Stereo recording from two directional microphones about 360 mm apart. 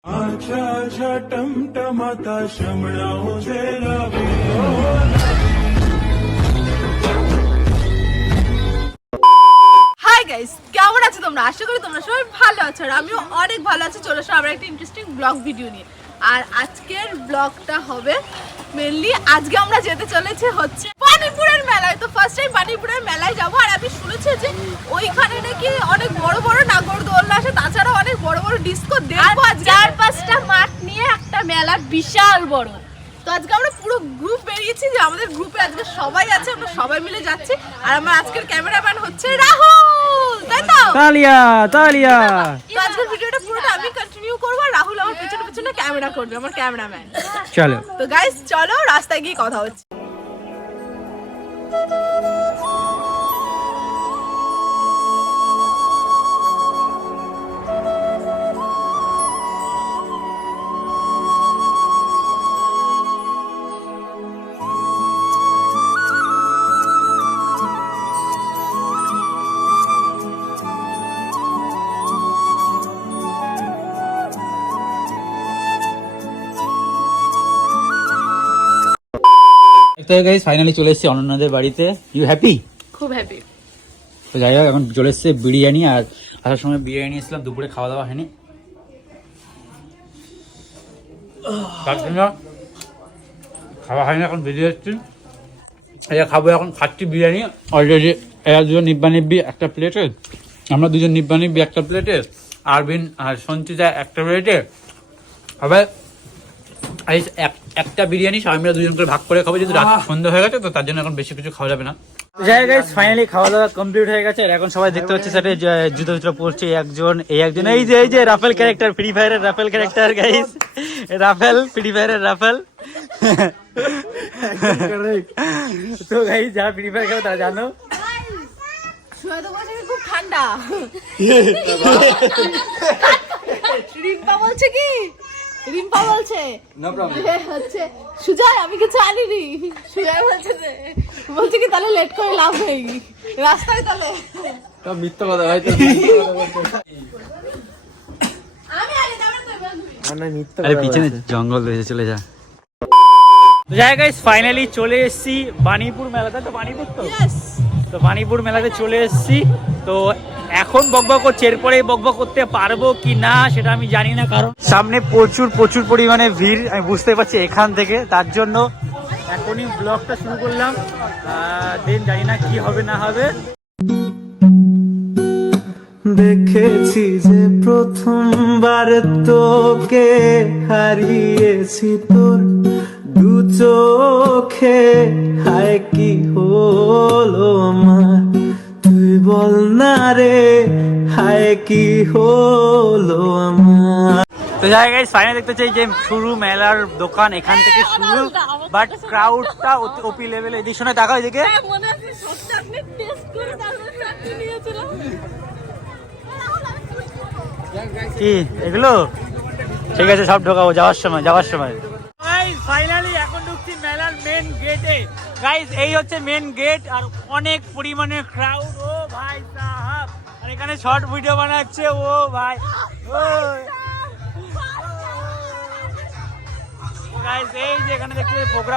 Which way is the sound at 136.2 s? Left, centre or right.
Centre.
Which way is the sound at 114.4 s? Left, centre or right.
Centre.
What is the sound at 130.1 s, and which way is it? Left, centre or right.
Speech, centre.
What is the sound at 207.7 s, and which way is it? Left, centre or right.
Speech, centre.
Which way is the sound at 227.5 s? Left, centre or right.
Centre.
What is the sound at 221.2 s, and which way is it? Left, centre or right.
Speech, centre.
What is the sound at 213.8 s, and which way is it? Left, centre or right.
Music, centre.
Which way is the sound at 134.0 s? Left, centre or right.
Right.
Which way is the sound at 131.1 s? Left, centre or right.
Right.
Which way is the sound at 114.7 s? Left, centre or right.
Centre.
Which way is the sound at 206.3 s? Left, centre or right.
Centre.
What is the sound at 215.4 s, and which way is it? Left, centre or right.
Speech, centre.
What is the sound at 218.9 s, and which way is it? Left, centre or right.
Music, centre.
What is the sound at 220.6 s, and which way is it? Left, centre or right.
Speech, centre.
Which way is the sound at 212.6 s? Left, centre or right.
Centre.